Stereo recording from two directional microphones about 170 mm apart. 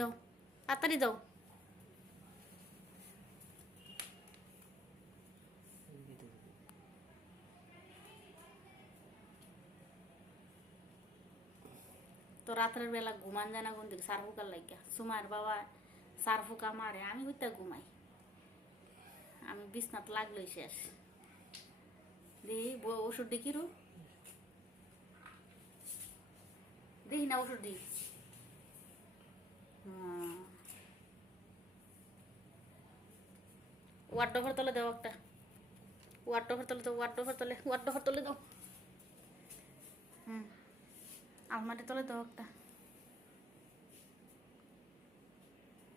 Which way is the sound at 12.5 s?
10° left (ahead or behind).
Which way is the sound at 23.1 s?
10° left (ahead or behind).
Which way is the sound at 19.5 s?
10° left (ahead or behind).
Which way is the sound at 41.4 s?
10° right (ahead or behind).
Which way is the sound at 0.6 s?
Centre (ahead or behind).